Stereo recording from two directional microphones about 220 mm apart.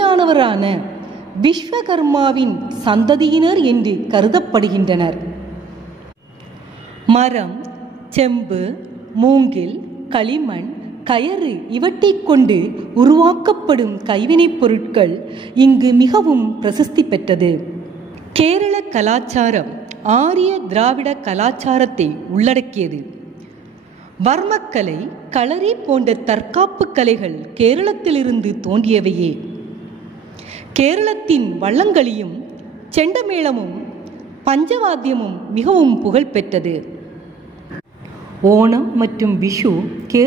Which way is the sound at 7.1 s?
30° right (ahead or behind).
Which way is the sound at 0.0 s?
20° right (ahead or behind).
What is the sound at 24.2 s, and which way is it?
A woman's voice, 30° right (ahead or behind).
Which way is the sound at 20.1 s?
30° right (ahead or behind).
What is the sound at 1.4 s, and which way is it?
A woman's voice, 20° right (ahead or behind).